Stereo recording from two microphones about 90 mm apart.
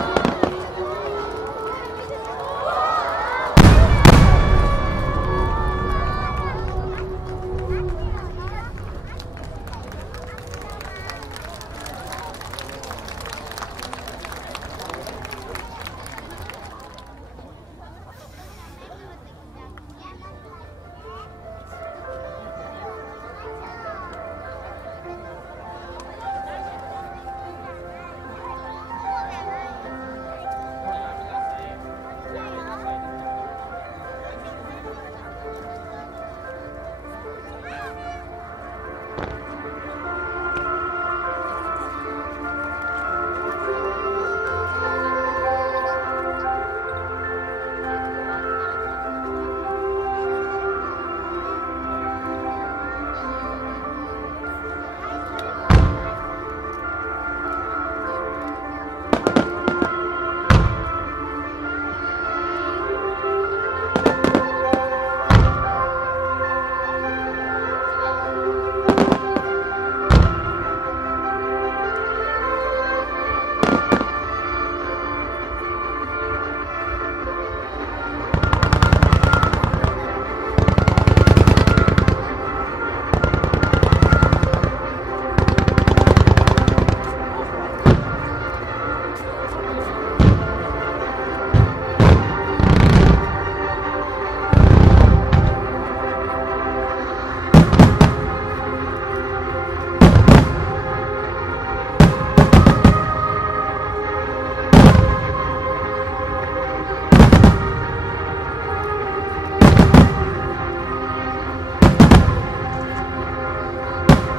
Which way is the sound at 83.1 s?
15° left (ahead or behind).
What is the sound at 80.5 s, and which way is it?
Machine gun, 5° right (ahead or behind).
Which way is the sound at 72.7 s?
45° right (ahead or behind).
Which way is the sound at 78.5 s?
20° left (ahead or behind).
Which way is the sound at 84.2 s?
15° left (ahead or behind).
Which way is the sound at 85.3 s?
10° right (ahead or behind).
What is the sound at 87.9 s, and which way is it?
Music, 5° left (ahead or behind).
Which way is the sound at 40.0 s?
45° right (ahead or behind).